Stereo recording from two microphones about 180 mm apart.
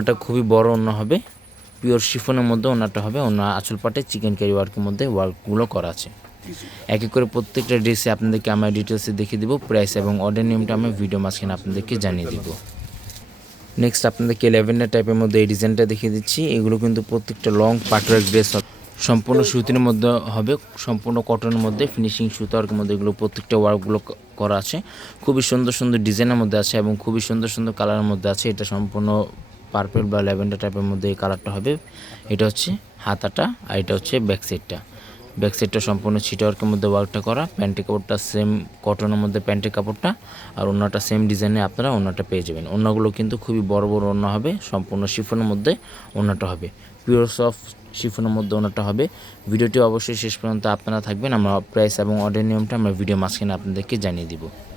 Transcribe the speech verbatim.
এটা খুবই বড় ওড়না হবে, পিওর শিফনের মধ্যে ওড়নাটা হবে। ওড়না আঁচল পাটে চিকেন কারি ওয়ার্কের মধ্যে ওয়ার্কগুলো করা আছে। এক এক করে প্রত্যেকটা ড্রেসে আপনাদেরকে আমরা ডিটেলসে দেখিয়ে দেবো, প্রাইস এবং অর্ডার নেমটা আমি ভিডিও মাঝখানে আপনাদেরকে জানিয়ে দিব। নেক্সট আপনাদেরকে ল্যাভেন্ডার টাইপের মধ্যে এই ডিজাইনটা দেখিয়ে দিচ্ছি। এগুলো কিন্তু প্রত্যেকটা লং পাটওয়ার্ক ড্রেস হবে, সম্পূর্ণ সুতির মধ্যে হবে, সম্পূর্ণ কটনের মধ্যে ফিনিশিং সুতার মধ্যে এগুলো প্রত্যেকটা ওয়ার্কগুলো করা আছে। খুবই সুন্দর সুন্দর ডিজাইনের মধ্যে আছে এবং খুবই সুন্দর সুন্দর কালারের মধ্যে আছে। এটা সম্পূর্ণ পার্পল বা ল্যাভেন্ডার টাইপের মধ্যে এই কালারটা হবে। এটা হচ্ছে হাতাটা আর এটা হচ্ছে ব্যাক সাইডটা। ব্যাক সাইডটা সম্পূর্ণ ছিটা ওয়ার্কের মধ্যে ওয়ার্কটা করা। প্যান্টের কাপড়টা সেম কটনের মধ্যে প্যান্টের কাপড়টা, আর ওড়নাটা সেম ডিজাইনে আপনারা ওড়নাটা পেয়ে যাবেন। ওড়নাগুলো কিন্তু খুবই বড় বড় ওড়না হবে, সম্পূর্ণ শিফনের মধ্যে ওড়নাটা হবে, পিওর সফট শিফনের মধ্যে ওড়নাটা হবে। ভিডিওটি অবশ্যই শেষ পর্যন্ত আপনারা থাকবেন। আমরা প্রাইস এবং অর্ডার নিয়মটা আমরা ভিডিও মাঝখানে আপনাদেরকে জানিয়ে দিব।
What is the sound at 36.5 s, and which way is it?
Speech, centre (ahead or behind).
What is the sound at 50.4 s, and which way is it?
Speech, 5° left (ahead or behind).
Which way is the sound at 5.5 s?
Centre (ahead or behind).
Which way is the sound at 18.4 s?
Centre (ahead or behind).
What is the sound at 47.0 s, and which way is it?
Speech, 20° left (ahead or behind).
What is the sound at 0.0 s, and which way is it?
Speech, centre (ahead or behind).